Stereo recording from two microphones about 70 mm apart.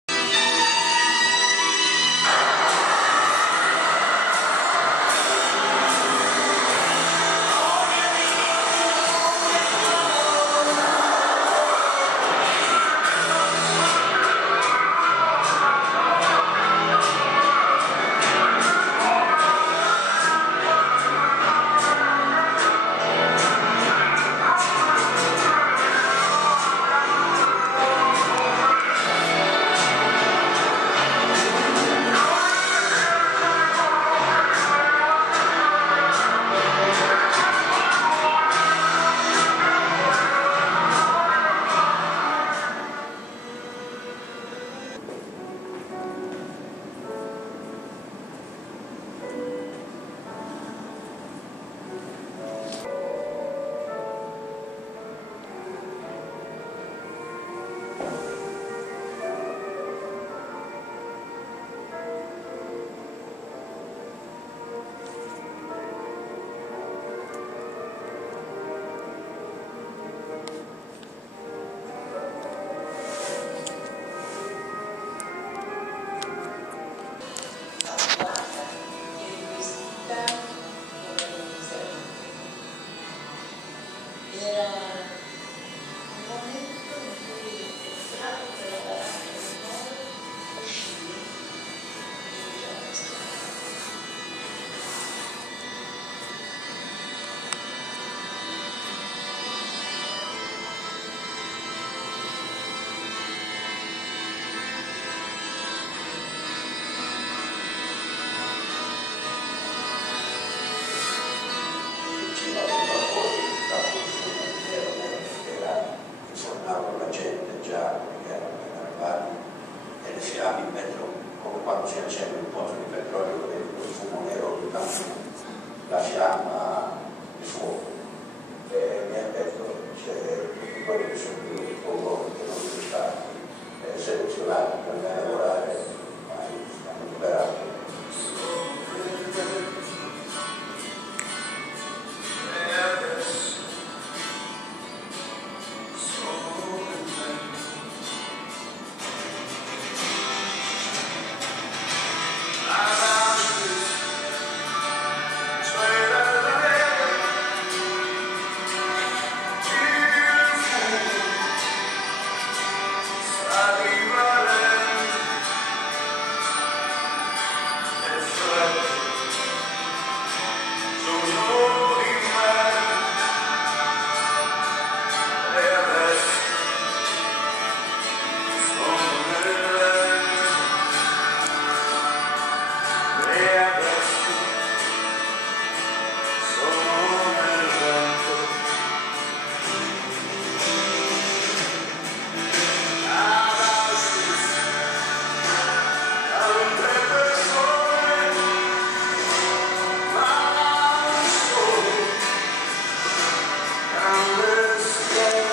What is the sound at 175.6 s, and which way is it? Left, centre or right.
Music, centre.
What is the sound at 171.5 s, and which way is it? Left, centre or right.
Music, centre.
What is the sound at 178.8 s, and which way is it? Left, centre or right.
Music, centre.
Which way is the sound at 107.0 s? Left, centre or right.
Centre.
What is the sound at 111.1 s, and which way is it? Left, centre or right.
Music, centre.